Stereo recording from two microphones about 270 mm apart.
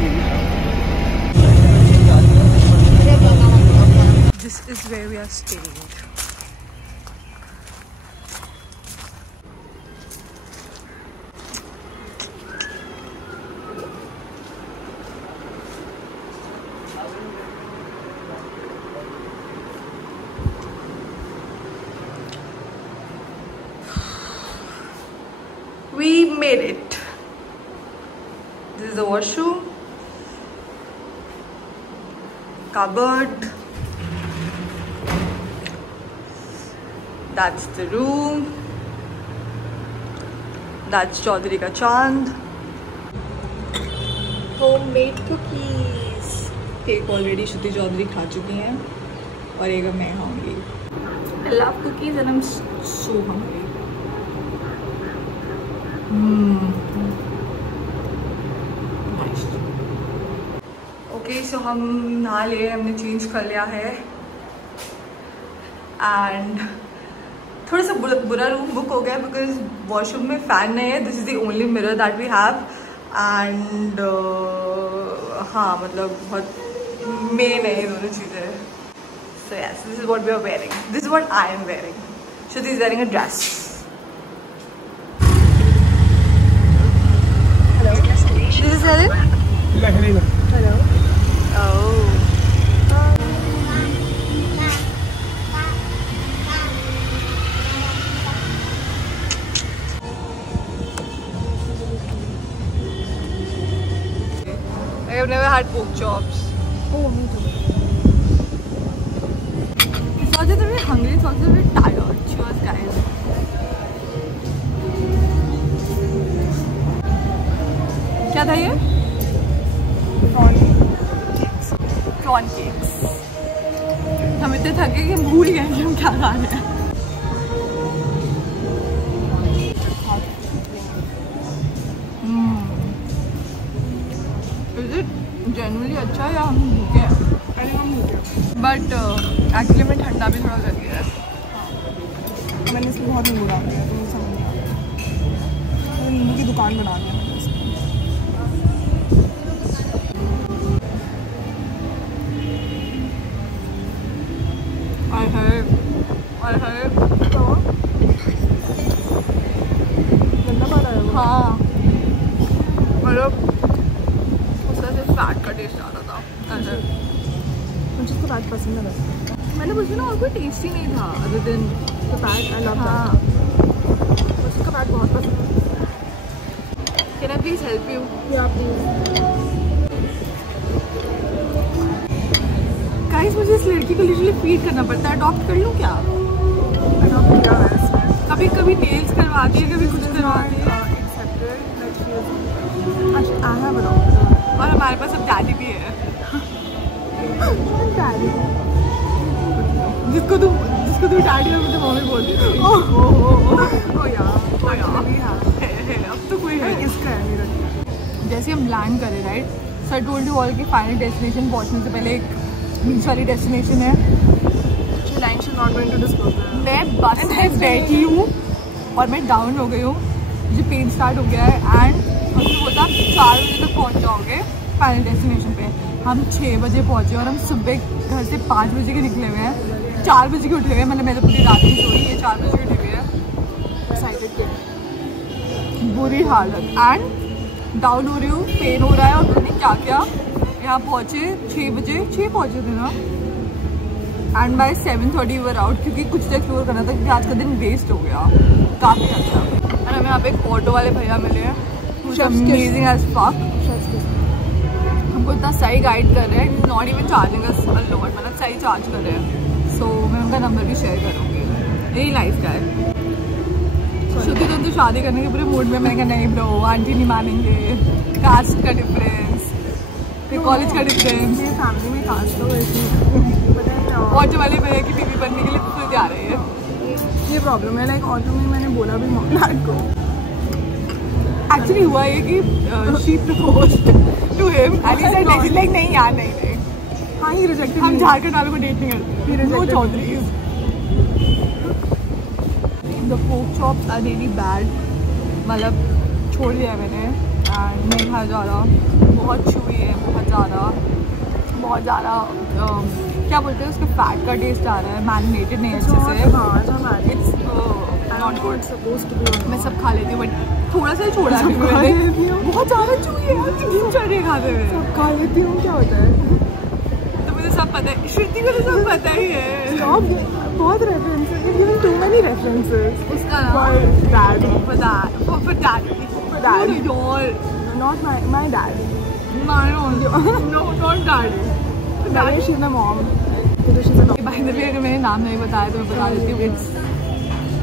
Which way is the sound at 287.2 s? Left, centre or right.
Centre.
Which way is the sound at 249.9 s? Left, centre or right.
Centre.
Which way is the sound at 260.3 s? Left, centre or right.
Centre.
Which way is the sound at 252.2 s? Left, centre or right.
Centre.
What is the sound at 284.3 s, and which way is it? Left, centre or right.
Speech, centre.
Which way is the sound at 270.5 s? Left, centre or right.
Centre.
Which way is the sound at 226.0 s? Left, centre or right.
Centre.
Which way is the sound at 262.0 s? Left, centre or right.
Centre.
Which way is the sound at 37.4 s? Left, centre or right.
Centre.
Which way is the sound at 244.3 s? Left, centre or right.
Centre.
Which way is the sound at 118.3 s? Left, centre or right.
Centre.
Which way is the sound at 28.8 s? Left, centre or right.
Centre.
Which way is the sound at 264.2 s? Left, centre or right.
Centre.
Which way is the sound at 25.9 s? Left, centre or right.
Centre.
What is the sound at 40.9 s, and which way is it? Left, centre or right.
A woman's voice, centre.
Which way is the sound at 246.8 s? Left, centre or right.
Centre.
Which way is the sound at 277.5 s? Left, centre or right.
Centre.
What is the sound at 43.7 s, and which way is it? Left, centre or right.
Vehicle, centre.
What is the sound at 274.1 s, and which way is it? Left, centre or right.
Speech, centre.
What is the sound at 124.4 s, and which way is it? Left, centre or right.
Music, centre.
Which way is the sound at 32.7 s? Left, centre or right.
Centre.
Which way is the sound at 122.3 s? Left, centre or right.
Centre.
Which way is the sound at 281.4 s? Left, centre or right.
Centre.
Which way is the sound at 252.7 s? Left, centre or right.
Centre.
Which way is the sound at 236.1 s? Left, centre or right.
Centre.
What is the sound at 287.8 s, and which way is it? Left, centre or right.
Speech, centre.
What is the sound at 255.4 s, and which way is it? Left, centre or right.
Speech, centre.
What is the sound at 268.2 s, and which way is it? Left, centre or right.
Speech, centre.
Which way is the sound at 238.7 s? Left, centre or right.
Centre.